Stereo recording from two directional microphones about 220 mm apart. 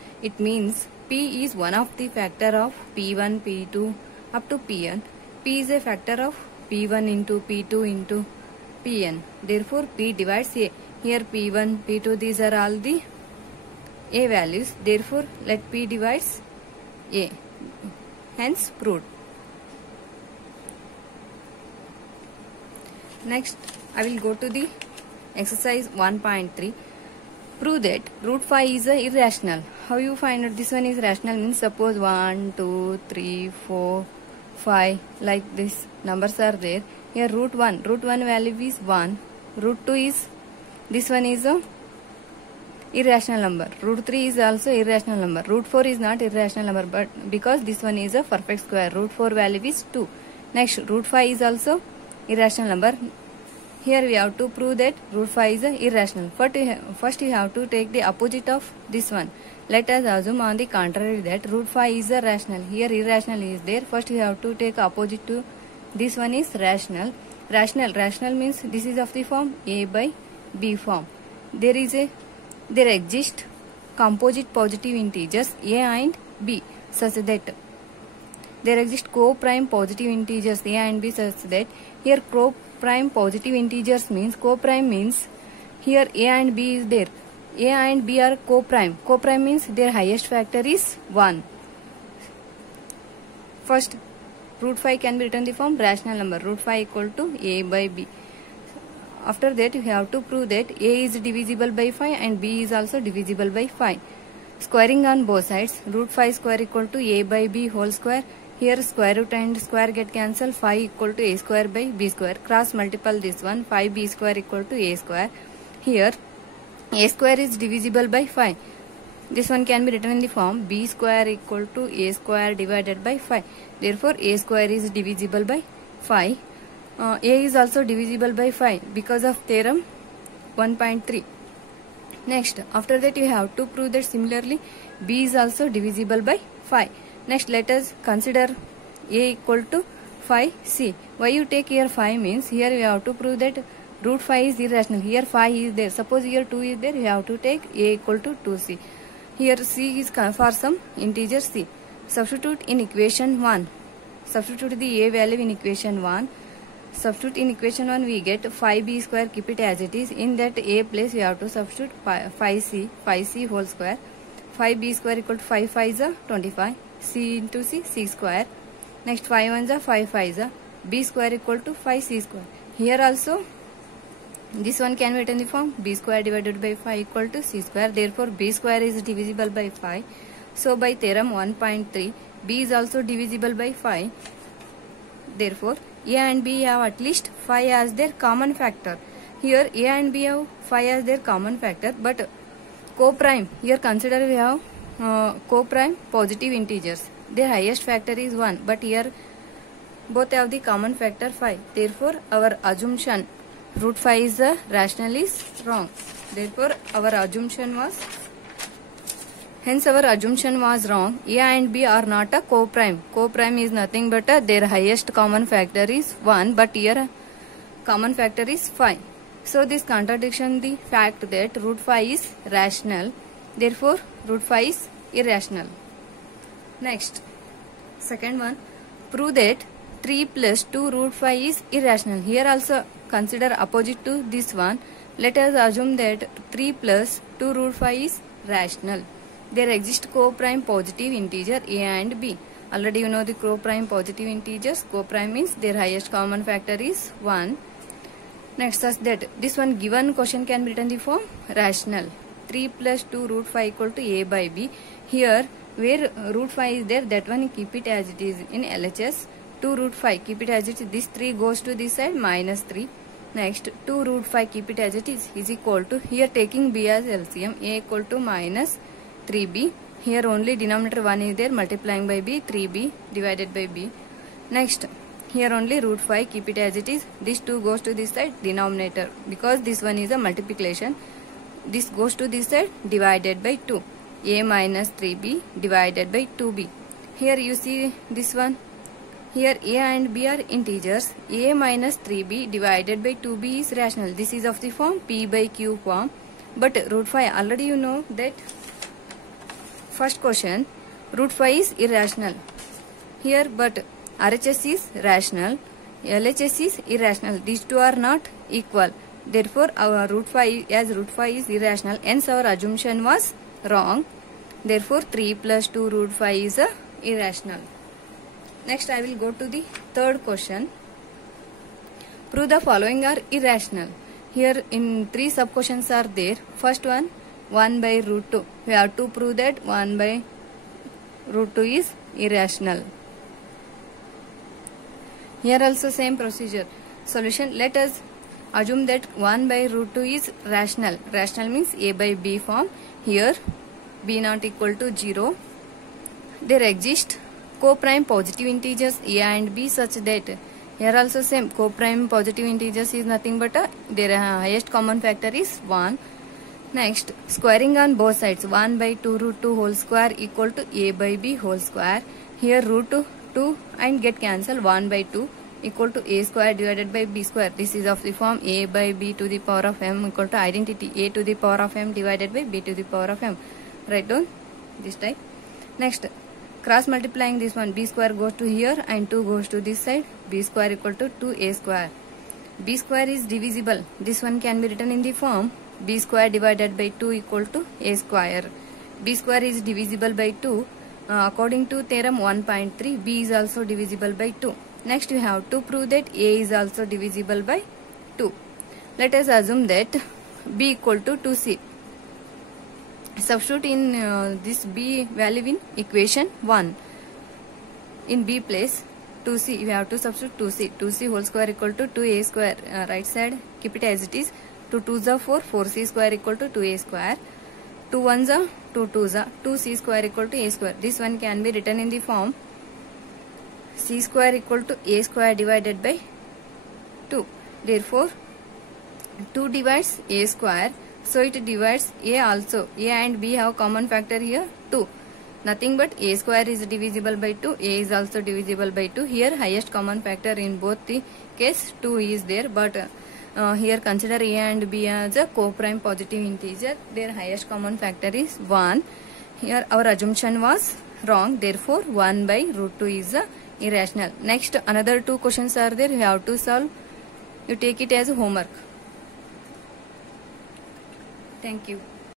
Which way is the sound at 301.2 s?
50° right (ahead or behind).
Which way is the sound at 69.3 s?
35° right (ahead or behind).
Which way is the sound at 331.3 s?
40° right (ahead or behind).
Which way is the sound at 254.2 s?
45° right (ahead or behind).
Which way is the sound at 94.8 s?
40° right (ahead or behind).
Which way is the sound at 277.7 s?
50° right (ahead or behind).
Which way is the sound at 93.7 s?
40° right (ahead or behind).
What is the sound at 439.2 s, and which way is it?
Speech, 50° right (ahead or behind).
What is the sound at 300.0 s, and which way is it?
Speech, 45° right (ahead or behind).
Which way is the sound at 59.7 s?
40° right (ahead or behind).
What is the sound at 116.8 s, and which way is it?
A woman's voice, 45° right (ahead or behind).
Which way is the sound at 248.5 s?
45° right (ahead or behind).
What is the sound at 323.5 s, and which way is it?
Speech, 45° right (ahead or behind).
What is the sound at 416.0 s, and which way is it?
A woman's voice, 50° right (ahead or behind).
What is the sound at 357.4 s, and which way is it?
Speech, 45° right (ahead or behind).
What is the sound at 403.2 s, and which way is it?
A woman's voice, 50° right (ahead or behind).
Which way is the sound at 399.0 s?
50° right (ahead or behind).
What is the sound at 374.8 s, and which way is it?
A woman's voice, 40° right (ahead or behind).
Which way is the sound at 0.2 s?
40° right (ahead or behind).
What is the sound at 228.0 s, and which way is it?
A woman's voice, 45° right (ahead or behind).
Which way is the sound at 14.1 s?
45° right (ahead or behind).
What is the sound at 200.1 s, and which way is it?
Speech, 50° right (ahead or behind).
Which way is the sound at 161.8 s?
45° right (ahead or behind).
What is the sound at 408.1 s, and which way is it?
A woman's voice, 50° right (ahead or behind).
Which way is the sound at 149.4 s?
45° right (ahead or behind).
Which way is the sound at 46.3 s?
40° right (ahead or behind).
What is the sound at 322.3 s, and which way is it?
A woman's voice, 45° right (ahead or behind).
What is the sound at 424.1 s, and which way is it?
A woman's voice, 50° right (ahead or behind).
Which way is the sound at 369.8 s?
50° right (ahead or behind).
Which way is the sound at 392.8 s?
45° right (ahead or behind).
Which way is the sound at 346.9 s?
50° right (ahead or behind).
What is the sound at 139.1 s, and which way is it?
A woman's voice, 45° right (ahead or behind).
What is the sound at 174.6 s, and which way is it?
A woman's voice, 45° right (ahead or behind).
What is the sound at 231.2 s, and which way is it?
A woman's voice, 45° right (ahead or behind).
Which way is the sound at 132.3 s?
45° right (ahead or behind).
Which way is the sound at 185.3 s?
50° right (ahead or behind).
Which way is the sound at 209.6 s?
50° right (ahead or behind).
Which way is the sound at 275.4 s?
50° right (ahead or behind).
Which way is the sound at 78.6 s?
45° right (ahead or behind).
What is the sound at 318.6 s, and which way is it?
A woman's voice, 40° right (ahead or behind).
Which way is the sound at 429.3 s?
50° right (ahead or behind).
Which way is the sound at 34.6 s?
40° right (ahead or behind).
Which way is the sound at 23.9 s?
45° right (ahead or behind).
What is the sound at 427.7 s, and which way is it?
A woman's voice, 50° right (ahead or behind).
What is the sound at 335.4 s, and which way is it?
Speech, 40° right (ahead or behind).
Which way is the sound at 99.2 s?
40° right (ahead or behind).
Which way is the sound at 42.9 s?
40° right (ahead or behind).